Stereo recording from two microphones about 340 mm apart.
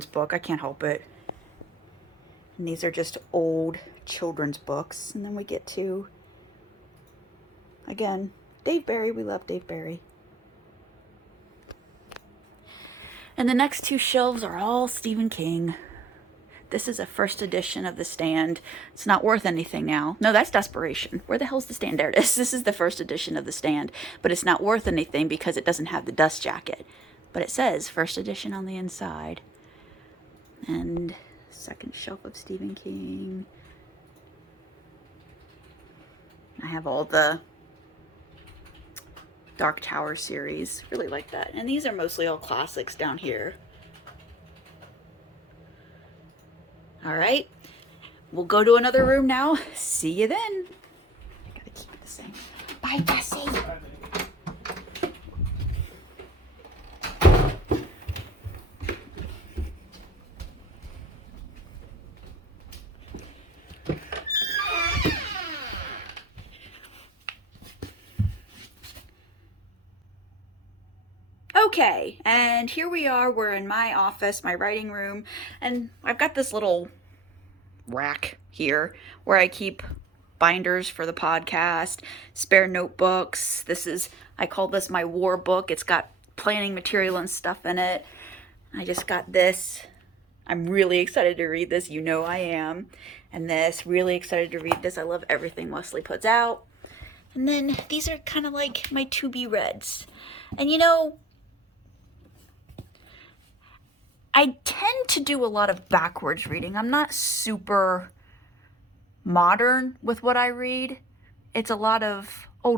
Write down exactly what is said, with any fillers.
book. I can't help it. And these are just old children's books. And then we get to, again, Dave Barry. We love Dave Barry. And the next two shelves are all Stephen King. This is a first edition of The Stand. It's not worth anything now. No, that's Desperation. Where the hell's The Stand? There it is. This is the first edition of The Stand. But it's not worth anything because it doesn't have the dust jacket. But it says first edition on the inside. And second shelf of Stephen King. I have all the Dark Tower series. Really like that. And these are mostly all classics down here. All right, we'll go to another room now. See you then. I gotta keep it the same. Bye, Bessie. Okay, and here we are. We're in my office, my writing room, and I've got this little rack here where I keep binders for the podcast, spare notebooks. This is, I call this my war book. It's got planning material and stuff in it. I just got this. I'm really excited to read this. You know I am. And this, really excited to read this. I love everything Wesley puts out. And then these are kind of like my to-be-reads. And you know, I tend to do a lot of backwards reading. I'm not super modern with what I read. It's a lot of old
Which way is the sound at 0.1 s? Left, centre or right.
Centre.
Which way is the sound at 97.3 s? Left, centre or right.
Centre.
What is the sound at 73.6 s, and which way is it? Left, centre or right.
Speech, left.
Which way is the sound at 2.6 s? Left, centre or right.
Centre.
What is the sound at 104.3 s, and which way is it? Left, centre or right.
Speech, centre.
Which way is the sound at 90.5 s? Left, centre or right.
Centre.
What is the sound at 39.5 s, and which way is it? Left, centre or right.
Speech, centre.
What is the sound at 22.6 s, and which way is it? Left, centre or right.
Speech, centre.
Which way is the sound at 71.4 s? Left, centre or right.
Centre.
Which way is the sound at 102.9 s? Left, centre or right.
Centre.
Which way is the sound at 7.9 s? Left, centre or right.
Centre.